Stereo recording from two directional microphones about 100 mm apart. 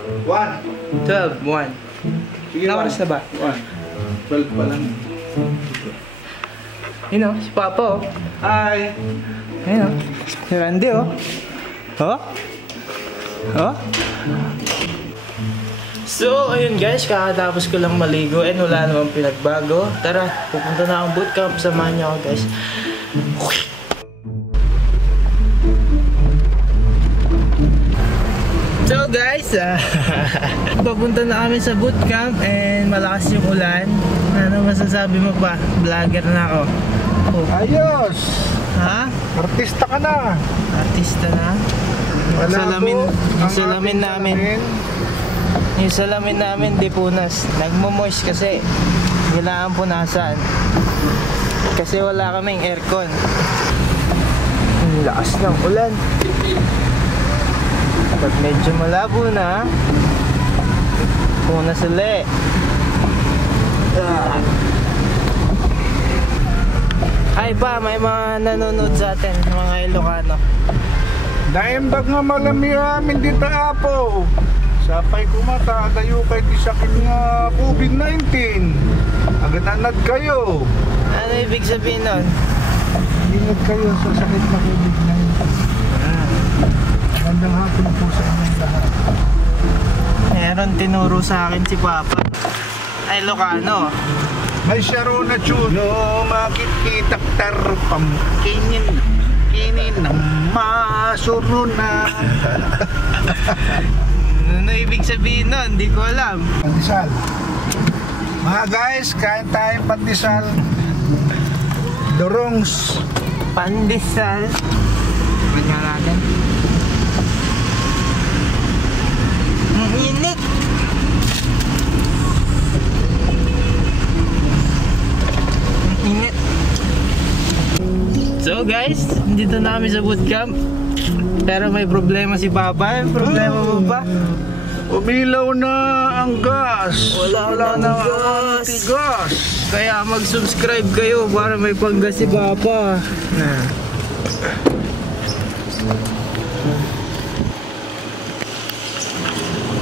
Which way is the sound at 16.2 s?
Centre (ahead or behind).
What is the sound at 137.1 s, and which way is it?
Music, 55° right (ahead or behind).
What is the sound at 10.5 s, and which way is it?
Speech, 50° left (ahead or behind).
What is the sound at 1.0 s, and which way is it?
Speech, 5° left (ahead or behind).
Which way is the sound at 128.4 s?
5° right (ahead or behind).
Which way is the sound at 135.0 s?
5° left (ahead or behind).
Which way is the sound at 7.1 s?
10° right (ahead or behind).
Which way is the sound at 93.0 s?
10° right (ahead or behind).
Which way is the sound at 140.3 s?
10° right (ahead or behind).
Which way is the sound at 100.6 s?
Centre (ahead or behind).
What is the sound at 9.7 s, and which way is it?
Speech, 20° left (ahead or behind).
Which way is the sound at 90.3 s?
25° right (ahead or behind).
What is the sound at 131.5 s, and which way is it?
Speech, 20° right (ahead or behind).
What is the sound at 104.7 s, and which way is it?
Music, 90° left.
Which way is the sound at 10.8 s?
30° left (ahead or behind).